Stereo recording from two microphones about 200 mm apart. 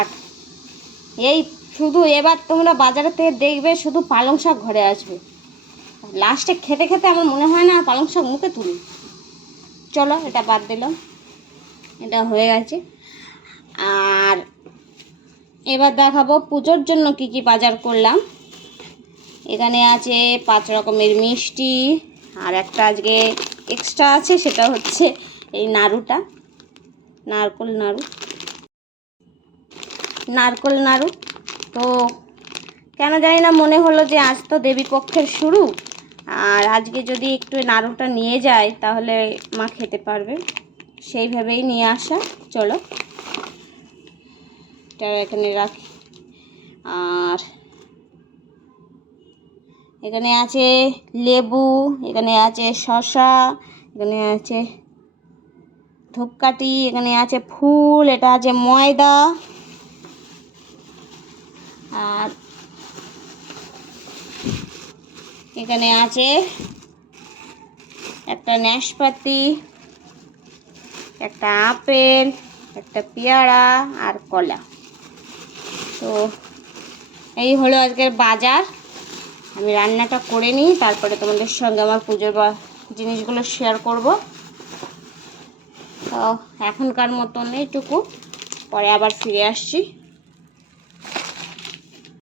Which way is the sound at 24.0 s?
15° left (ahead or behind).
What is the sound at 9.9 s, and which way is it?
A woman's voice, 20° left (ahead or behind).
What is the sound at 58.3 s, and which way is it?
Speech, 30° left (ahead or behind).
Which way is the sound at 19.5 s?
25° left (ahead or behind).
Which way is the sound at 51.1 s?
15° left (ahead or behind).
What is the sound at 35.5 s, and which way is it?
Crumpling, 20° left (ahead or behind).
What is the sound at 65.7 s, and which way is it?
Speech, 35° left (ahead or behind).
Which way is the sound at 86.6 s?
30° left (ahead or behind).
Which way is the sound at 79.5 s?
25° left (ahead or behind).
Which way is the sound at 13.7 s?
25° left (ahead or behind).